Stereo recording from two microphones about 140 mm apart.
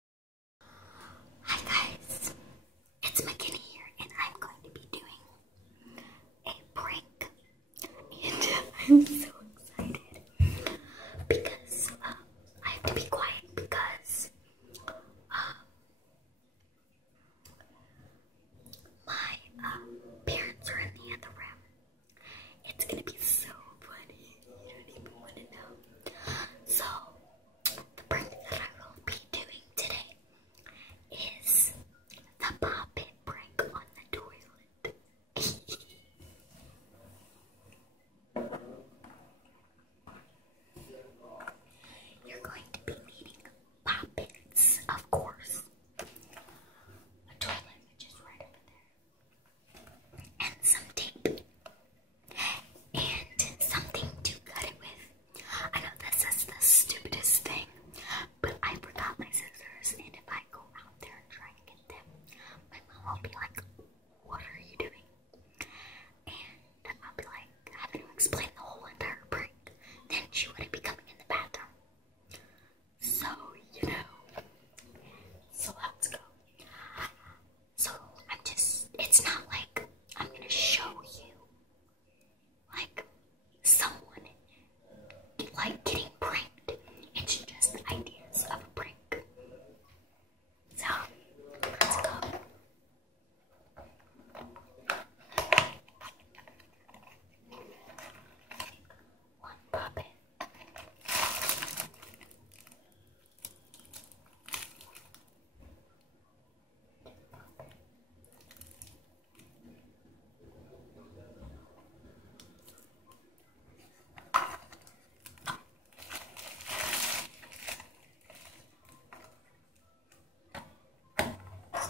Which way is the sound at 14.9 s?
20° right (ahead or behind).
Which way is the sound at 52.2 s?
15° right (ahead or behind).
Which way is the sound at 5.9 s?
20° right (ahead or behind).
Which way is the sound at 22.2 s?
20° right (ahead or behind).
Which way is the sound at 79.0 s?
10° right (ahead or behind).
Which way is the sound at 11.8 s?
15° right (ahead or behind).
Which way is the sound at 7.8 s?
20° right (ahead or behind).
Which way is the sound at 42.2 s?
10° right (ahead or behind).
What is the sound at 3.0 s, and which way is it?
Whispering, 15° right (ahead or behind).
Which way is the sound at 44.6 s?
15° right (ahead or behind).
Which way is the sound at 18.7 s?
15° right (ahead or behind).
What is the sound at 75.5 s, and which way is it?
Whispering, 5° right (ahead or behind).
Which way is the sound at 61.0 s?
10° right (ahead or behind).